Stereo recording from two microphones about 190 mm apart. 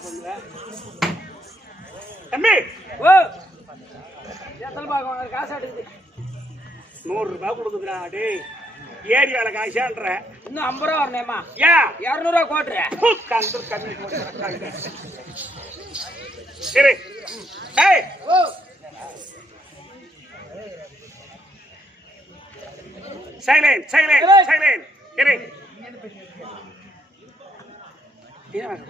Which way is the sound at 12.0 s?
10° left (ahead or behind).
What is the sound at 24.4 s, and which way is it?
A man's voice, 5° right (ahead or behind).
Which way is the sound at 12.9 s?
10° right (ahead or behind).